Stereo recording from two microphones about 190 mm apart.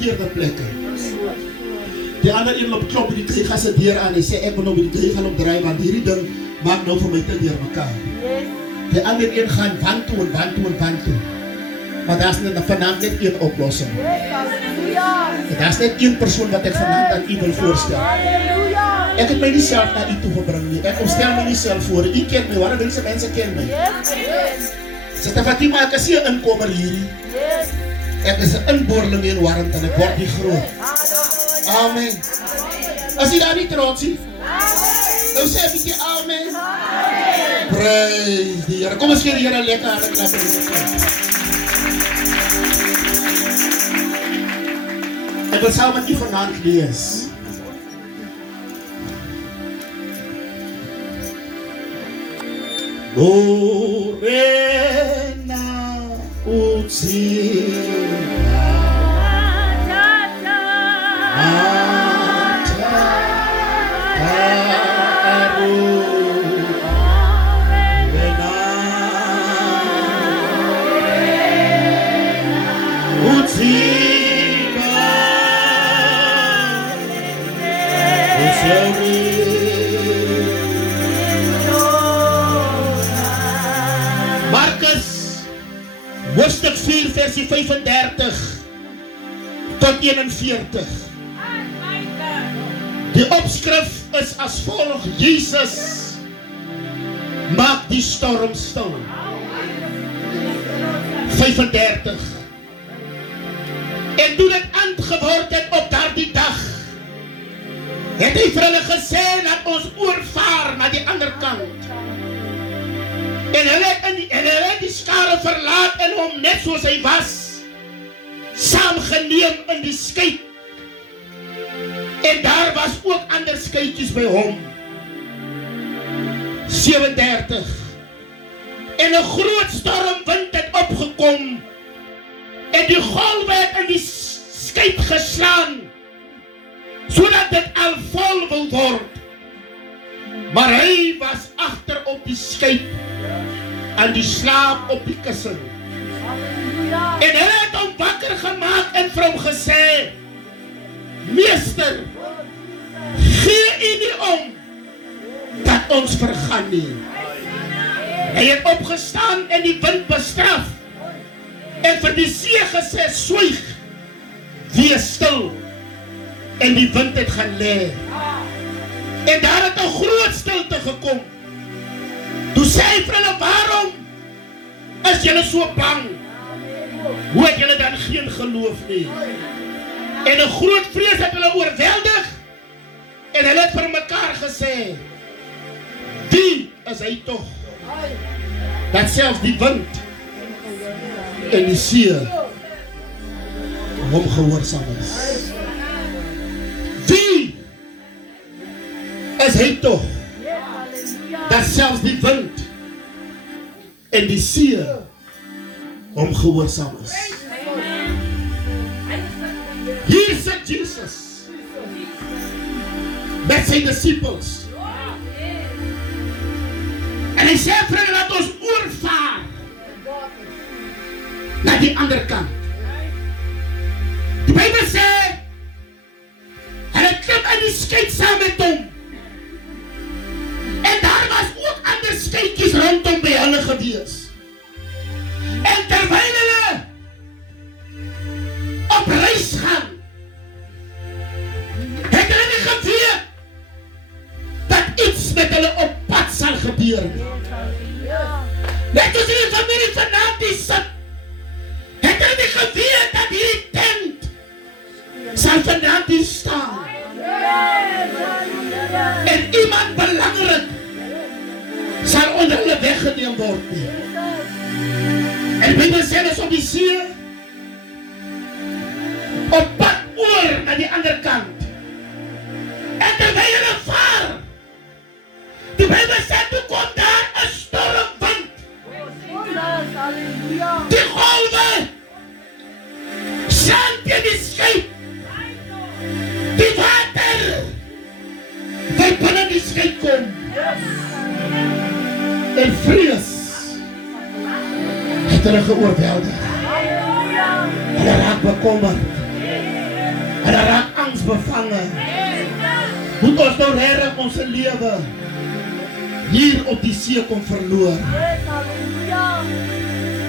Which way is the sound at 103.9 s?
30° right (ahead or behind).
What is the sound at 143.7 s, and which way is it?
Speech, 35° right (ahead or behind).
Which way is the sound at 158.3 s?
35° right (ahead or behind).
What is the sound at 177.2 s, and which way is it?
Speech, 35° right (ahead or behind).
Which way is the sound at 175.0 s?
35° right (ahead or behind).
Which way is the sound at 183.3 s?
35° right (ahead or behind).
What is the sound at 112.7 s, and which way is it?
Music, 35° right (ahead or behind).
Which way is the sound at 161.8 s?
35° right (ahead or behind).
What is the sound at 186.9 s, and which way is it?
Speech, 35° right (ahead or behind).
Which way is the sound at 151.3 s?
35° right (ahead or behind).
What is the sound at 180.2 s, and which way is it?
Speech, 35° right (ahead or behind).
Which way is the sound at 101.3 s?
30° right (ahead or behind).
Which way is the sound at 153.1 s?
35° right (ahead or behind).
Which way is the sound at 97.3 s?
30° right (ahead or behind).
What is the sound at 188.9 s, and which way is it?
Speech, 35° right (ahead or behind).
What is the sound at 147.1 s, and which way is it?
Speech, 35° right (ahead or behind).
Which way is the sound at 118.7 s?
40° right (ahead or behind).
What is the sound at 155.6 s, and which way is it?
Speech, 40° right (ahead or behind).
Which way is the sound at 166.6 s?
40° right (ahead or behind).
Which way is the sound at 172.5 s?
40° right (ahead or behind).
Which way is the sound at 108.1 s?
30° right (ahead or behind).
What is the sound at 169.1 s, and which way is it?
Speech, 40° right (ahead or behind).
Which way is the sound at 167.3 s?
40° right (ahead or behind).